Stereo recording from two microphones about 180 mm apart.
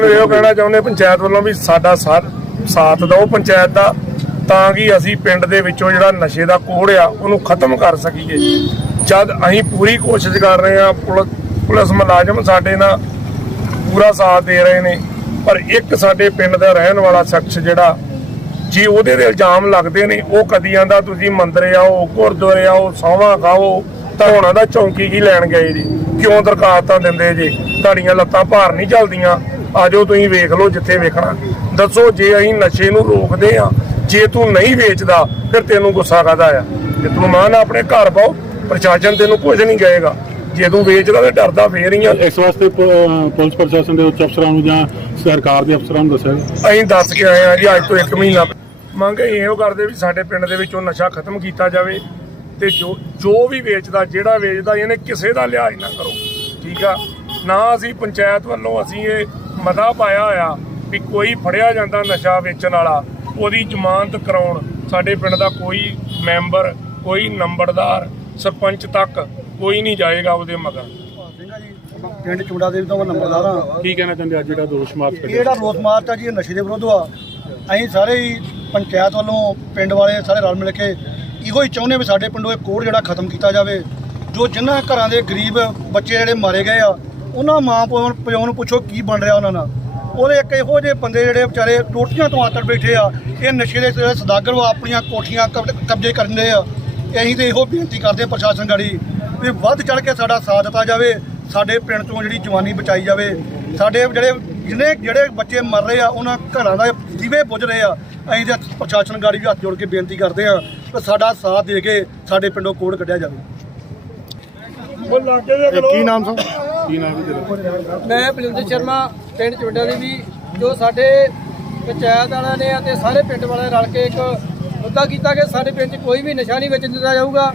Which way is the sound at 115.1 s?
45° right (ahead or behind).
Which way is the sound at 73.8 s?
55° right (ahead or behind).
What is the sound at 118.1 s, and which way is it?
Speech, 10° right (ahead or behind).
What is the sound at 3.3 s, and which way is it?
Speech, 10° right (ahead or behind).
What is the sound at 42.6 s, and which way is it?
Speech, 50° right (ahead or behind).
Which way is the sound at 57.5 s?
5° right (ahead or behind).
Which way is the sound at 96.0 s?
35° right (ahead or behind).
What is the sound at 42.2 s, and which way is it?
A man's voice, 55° right (ahead or behind).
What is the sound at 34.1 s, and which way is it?
Speech, 15° right (ahead or behind).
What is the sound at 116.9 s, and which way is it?
A man's voice, 55° right (ahead or behind).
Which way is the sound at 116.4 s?
35° right (ahead or behind).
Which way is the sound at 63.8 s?
10° right (ahead or behind).